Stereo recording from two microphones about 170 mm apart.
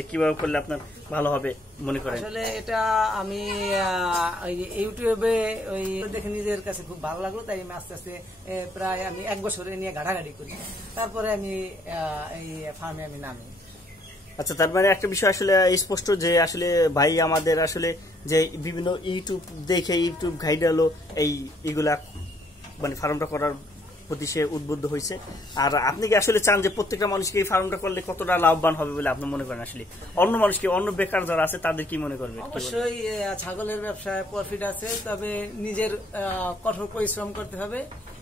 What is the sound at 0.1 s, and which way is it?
A man's voice, 5° left (ahead or behind).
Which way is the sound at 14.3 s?
20° left (ahead or behind).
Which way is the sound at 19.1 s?
25° left (ahead or behind).